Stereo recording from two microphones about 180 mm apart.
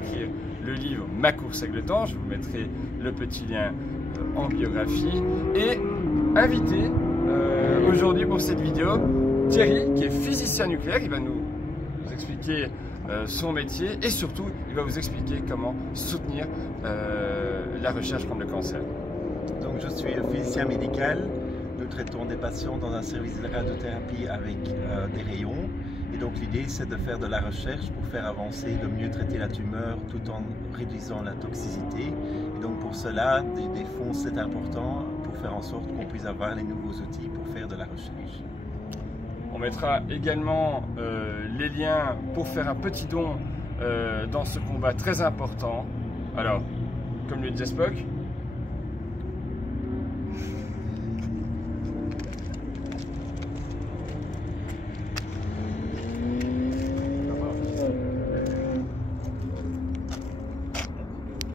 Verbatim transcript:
Le livre Ma course avec le temps, je vous mettrai le petit lien en biographie. Et invité euh, aujourd'hui pour cette vidéo, Thierry, qui est physicien nucléaire. Il va nous, nous expliquer euh, son métier et surtout, il va vous expliquer comment soutenir euh, la recherche contre le cancer. Donc, je suis physicien médical. Nous traitons des patients dans un service de radiothérapie avec euh, des rayons. Et donc l'idée, c'est de faire de la recherche pour faire avancer, de mieux traiter la tumeur tout en réduisant la toxicité. Et donc pour cela, des, des fonds, c'est important pour faire en sorte qu'on puisse avoir les nouveaux outils pour faire de la recherche. On mettra également euh, les liens pour faire un petit don euh, dans ce combat très important. Alors, comme le disait Spock,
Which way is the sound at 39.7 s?
10° left (ahead or behind).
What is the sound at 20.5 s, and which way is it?
Speech, centre (ahead or behind).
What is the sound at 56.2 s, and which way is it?
Vehicle, 45° left (ahead or behind).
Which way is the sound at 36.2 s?
Centre (ahead or behind).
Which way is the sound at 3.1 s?
5° left (ahead or behind).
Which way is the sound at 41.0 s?
10° left (ahead or behind).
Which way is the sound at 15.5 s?
5° left (ahead or behind).